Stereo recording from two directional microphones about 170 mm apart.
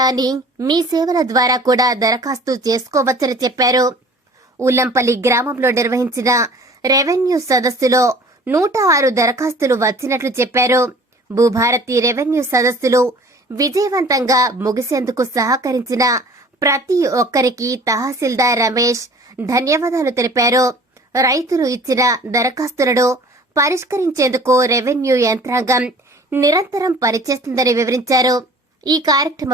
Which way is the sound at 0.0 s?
25° right (ahead or behind).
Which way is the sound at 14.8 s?
20° right (ahead or behind).